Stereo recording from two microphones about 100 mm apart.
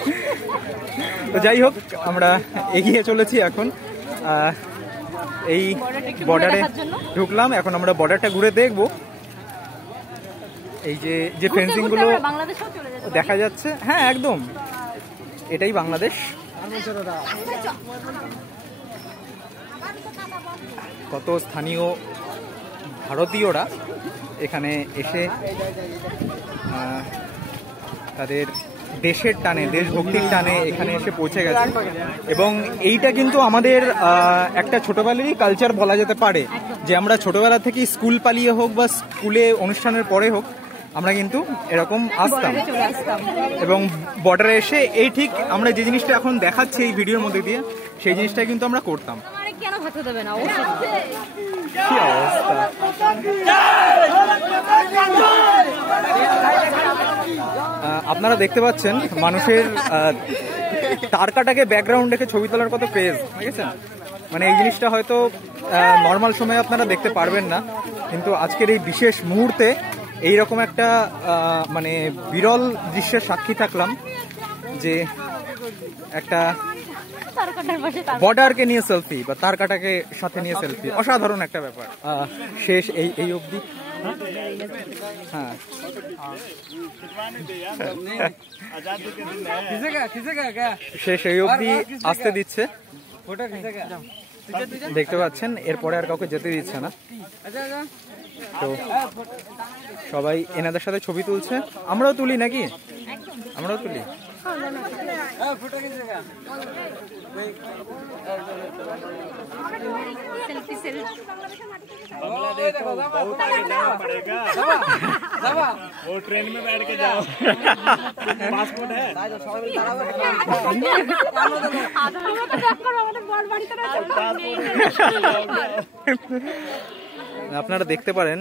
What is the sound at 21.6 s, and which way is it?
Speech, 15° left (ahead or behind).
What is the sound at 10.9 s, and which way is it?
Speech, 20° left (ahead or behind).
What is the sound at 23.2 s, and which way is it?
Speech, 20° left (ahead or behind).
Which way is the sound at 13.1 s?
25° left (ahead or behind).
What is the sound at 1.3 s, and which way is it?
Speech, 20° left (ahead or behind).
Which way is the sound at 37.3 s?
55° left (ahead or behind).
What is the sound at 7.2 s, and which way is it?
Speech, 20° left (ahead or behind).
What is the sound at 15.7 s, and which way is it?
Speech, 20° left (ahead or behind).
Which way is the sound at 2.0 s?
35° left (ahead or behind).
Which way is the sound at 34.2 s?
20° left (ahead or behind).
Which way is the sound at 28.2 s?
20° left (ahead or behind).